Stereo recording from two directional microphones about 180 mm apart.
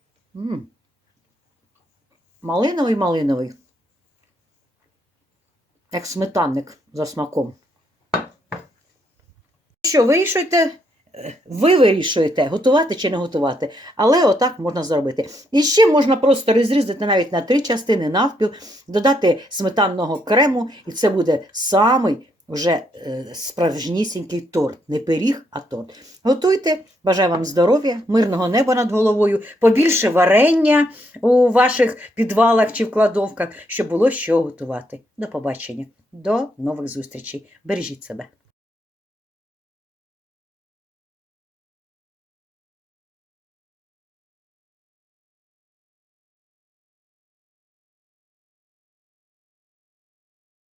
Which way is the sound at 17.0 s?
25° right (ahead or behind).